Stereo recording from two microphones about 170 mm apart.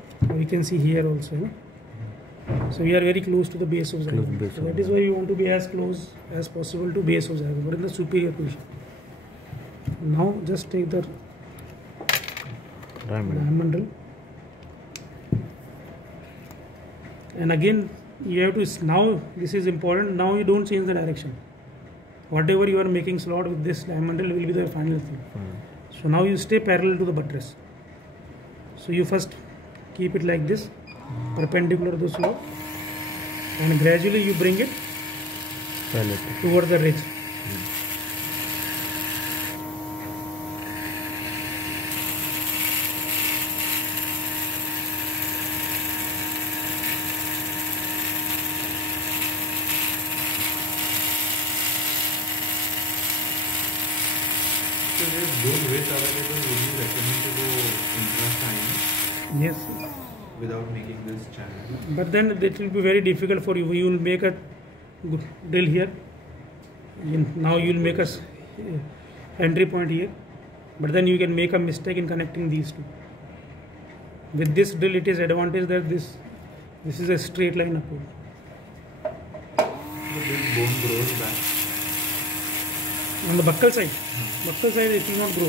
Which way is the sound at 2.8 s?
80° right.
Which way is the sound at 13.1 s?
5° right (ahead or behind).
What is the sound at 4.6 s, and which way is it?
Speech, 70° right (ahead or behind).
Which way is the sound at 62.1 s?
75° right (ahead or behind).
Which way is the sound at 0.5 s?
50° right (ahead or behind).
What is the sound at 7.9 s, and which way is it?
Speech, 90° right.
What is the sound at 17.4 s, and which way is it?
Speech, 70° right (ahead or behind).